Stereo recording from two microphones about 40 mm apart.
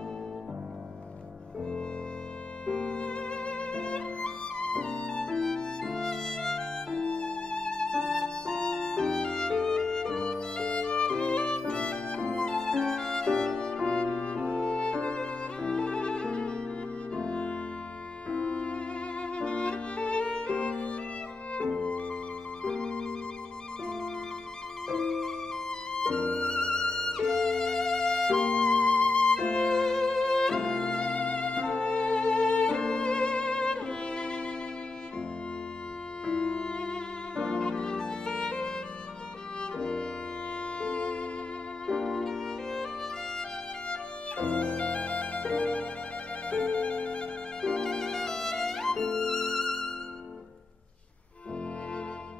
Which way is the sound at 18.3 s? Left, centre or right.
Left.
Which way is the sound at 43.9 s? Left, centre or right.
Left.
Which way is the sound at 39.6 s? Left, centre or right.
Left.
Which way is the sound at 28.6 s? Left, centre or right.
Left.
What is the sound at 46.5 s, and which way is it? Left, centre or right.
Music, left.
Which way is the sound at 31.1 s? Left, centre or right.
Left.